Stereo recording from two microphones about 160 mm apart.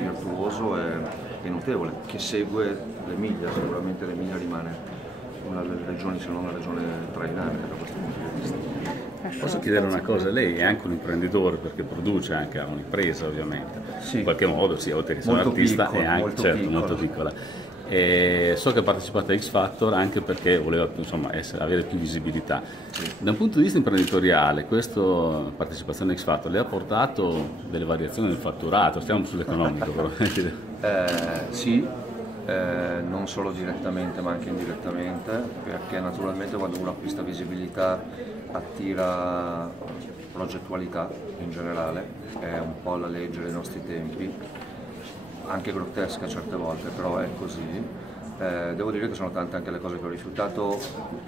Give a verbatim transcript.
Virtuoso e, e notevole, che segue l'Emilia, sicuramente l'Emilia rimane una delle regioni, se non una regione trainante da questo punto di vista. Posso chiedere una cosa? Lei è anche un imprenditore perché produce anche, ha un'impresa ovviamente, sì. In qualche modo, sì, oltre che sono artista piccolo, è anche molto, certo, piccolo. molto piccola. E so che ha partecipato a X Factor anche perché voleva, insomma, essere, avere più visibilità. Sì. Da un punto di vista imprenditoriale, questa partecipazione a X Factor le ha portato delle variazioni del fatturato? Stiamo sull'economico però. eh, sì, eh, non solo direttamente ma anche indirettamente, perché naturalmente quando uno acquista visibilità attira progettualità in generale, è un po' la legge dei nostri tempi, anche grottesca certe volte, però è così. Eh, devo dire che sono tante anche le cose che ho rifiutato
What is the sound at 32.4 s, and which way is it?
Speech, centre (ahead or behind).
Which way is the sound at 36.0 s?
Centre (ahead or behind).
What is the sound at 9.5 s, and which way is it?
Speech, 20° left (ahead or behind).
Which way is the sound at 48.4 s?
Centre (ahead or behind).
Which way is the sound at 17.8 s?
30° left (ahead or behind).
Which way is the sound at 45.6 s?
Centre (ahead or behind).